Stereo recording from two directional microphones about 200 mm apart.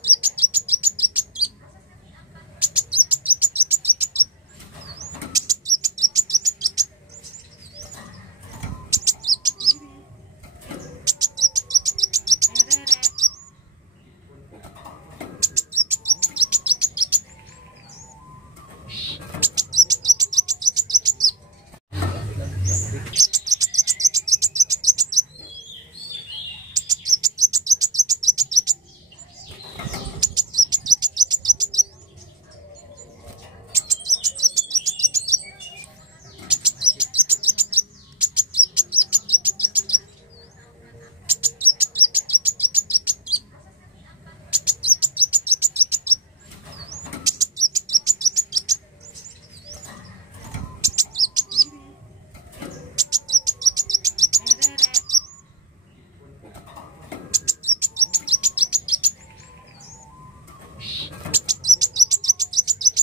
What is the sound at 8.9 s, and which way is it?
Chirp, 15° right (ahead or behind).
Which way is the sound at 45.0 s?
10° right (ahead or behind).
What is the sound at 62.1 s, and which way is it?
Chirp, 20° right (ahead or behind).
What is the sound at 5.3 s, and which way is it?
Chirp, 15° right (ahead or behind).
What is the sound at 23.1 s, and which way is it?
Chirp, 15° right (ahead or behind).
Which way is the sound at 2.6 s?
5° right (ahead or behind).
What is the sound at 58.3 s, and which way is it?
Chirp, 5° right (ahead or behind).